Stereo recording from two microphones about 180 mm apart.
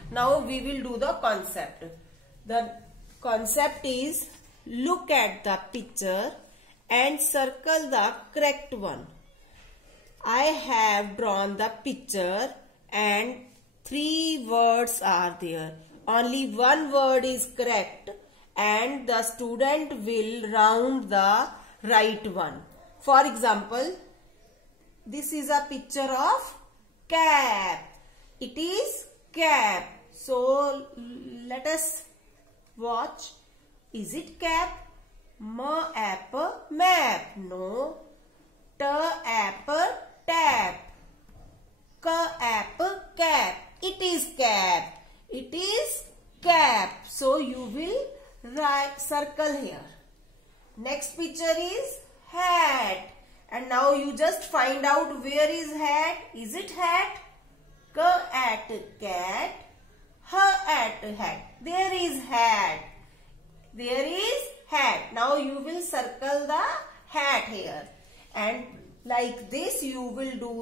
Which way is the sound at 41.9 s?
15° left (ahead or behind).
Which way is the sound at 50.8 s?
20° left (ahead or behind).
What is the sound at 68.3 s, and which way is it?
A woman's voice, 25° left (ahead or behind).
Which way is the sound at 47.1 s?
15° left (ahead or behind).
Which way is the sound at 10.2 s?
35° left (ahead or behind).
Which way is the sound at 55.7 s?
10° left (ahead or behind).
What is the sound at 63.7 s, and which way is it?
A woman's voice, 10° left (ahead or behind).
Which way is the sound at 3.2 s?
30° left (ahead or behind).